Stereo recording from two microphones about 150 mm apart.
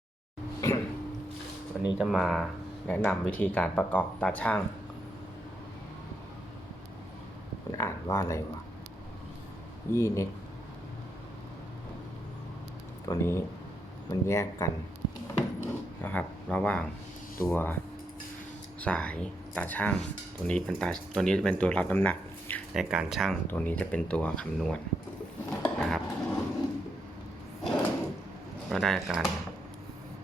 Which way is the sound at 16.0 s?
10° left (ahead or behind).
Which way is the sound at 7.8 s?
20° left (ahead or behind).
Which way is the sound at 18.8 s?
5° left (ahead or behind).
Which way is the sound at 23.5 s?
10° left (ahead or behind).